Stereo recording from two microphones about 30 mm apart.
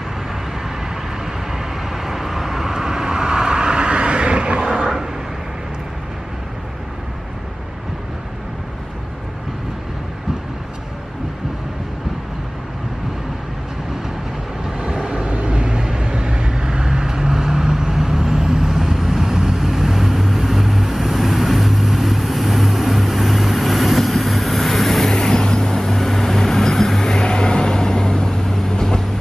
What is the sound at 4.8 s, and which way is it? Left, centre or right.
Vehicle, right.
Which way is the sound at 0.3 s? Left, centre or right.
Centre.